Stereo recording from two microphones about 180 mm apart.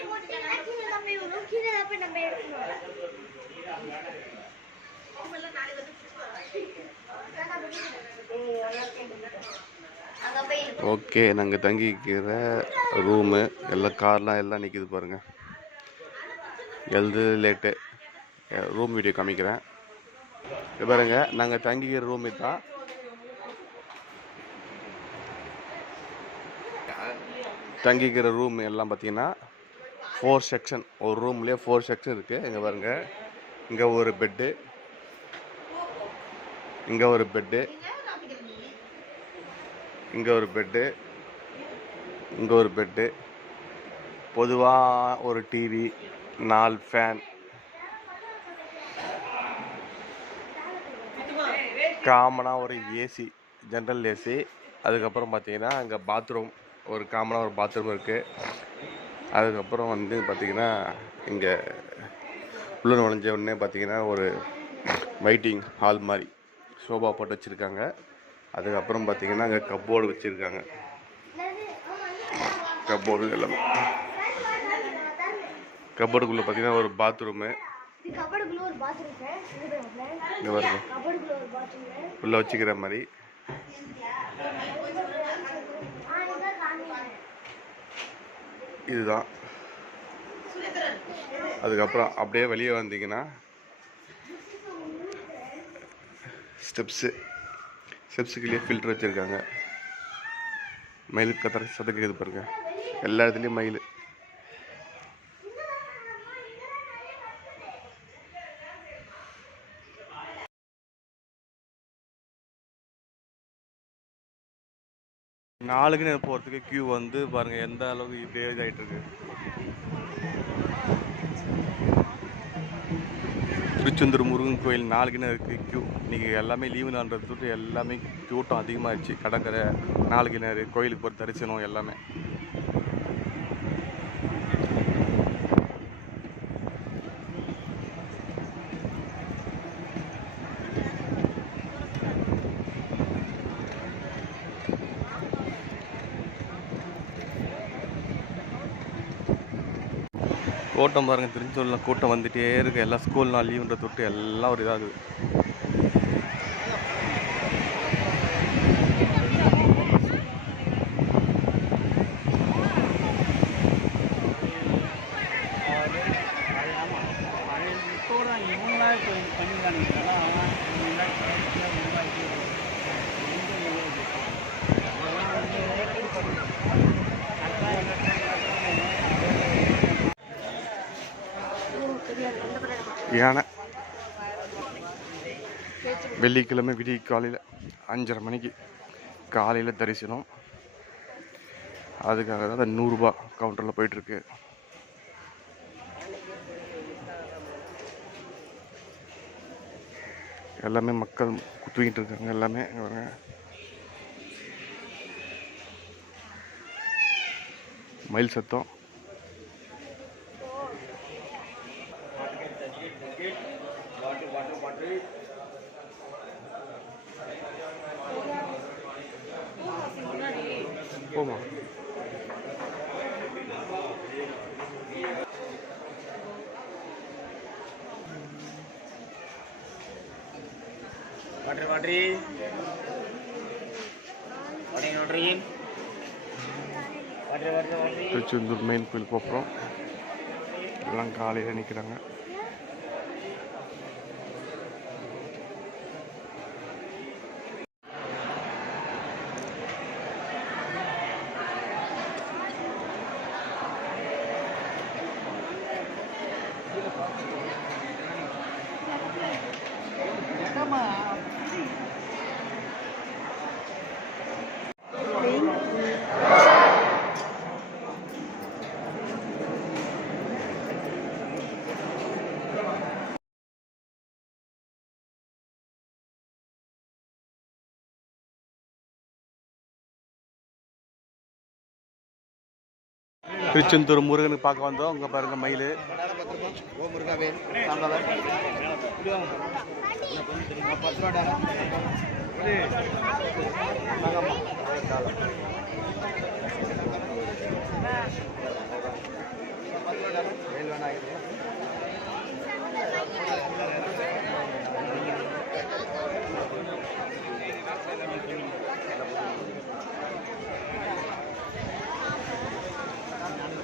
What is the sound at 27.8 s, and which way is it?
A man's voice, 25° left (ahead or behind).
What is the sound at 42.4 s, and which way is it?
A man's voice, 25° left (ahead or behind).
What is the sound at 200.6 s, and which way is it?
Speech, 15° left (ahead or behind).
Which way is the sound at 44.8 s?
15° left (ahead or behind).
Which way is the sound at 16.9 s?
30° left (ahead or behind).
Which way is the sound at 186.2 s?
25° left (ahead or behind).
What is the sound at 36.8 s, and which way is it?
A man's voice, 15° left (ahead or behind).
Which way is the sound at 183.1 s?
15° left (ahead or behind).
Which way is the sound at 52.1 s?
15° left (ahead or behind).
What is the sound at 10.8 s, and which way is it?
Speech, 30° left (ahead or behind).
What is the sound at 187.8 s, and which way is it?
Speech, 25° left (ahead or behind).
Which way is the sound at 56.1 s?
10° left (ahead or behind).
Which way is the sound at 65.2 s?
35° left (ahead or behind).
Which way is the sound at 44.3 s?
15° left (ahead or behind).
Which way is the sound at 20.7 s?
20° left (ahead or behind).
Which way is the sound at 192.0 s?
15° left (ahead or behind).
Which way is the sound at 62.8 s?
25° left (ahead or behind).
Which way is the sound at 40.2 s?
5° left (ahead or behind).